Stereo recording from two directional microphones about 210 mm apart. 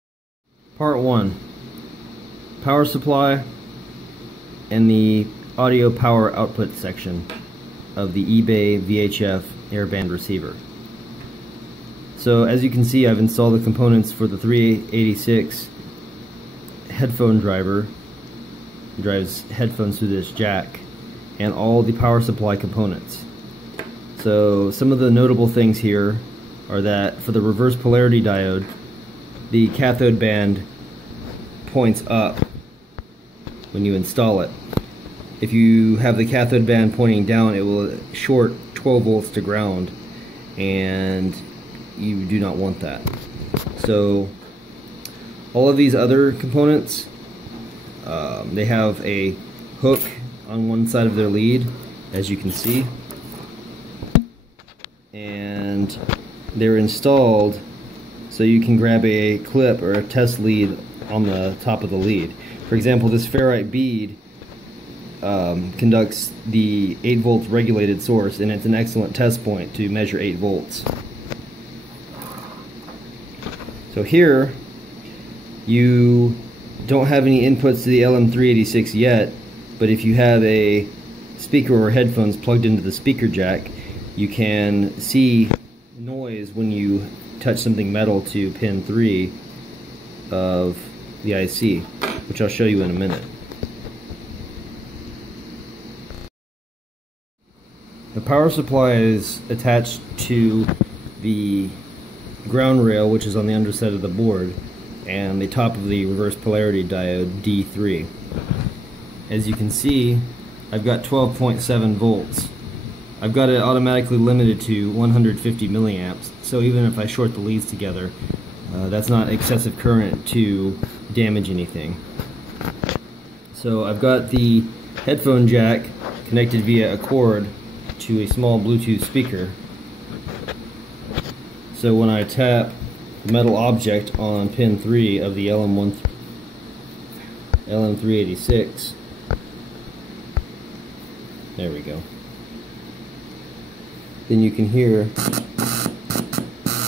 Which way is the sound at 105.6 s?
Centre (ahead or behind).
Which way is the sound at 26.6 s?
20° right (ahead or behind).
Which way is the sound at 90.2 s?
25° right (ahead or behind).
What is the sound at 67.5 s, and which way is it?
Speech, 40° right (ahead or behind).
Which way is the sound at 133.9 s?
35° right (ahead or behind).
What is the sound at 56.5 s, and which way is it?
Speech, 40° right (ahead or behind).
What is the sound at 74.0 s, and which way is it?
Speech, 45° right (ahead or behind).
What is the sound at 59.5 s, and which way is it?
Speech, 30° right (ahead or behind).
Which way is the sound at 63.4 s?
40° right (ahead or behind).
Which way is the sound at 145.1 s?
55° right (ahead or behind).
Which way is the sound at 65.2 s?
40° right (ahead or behind).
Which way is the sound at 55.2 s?
45° right (ahead or behind).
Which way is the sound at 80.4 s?
Centre (ahead or behind).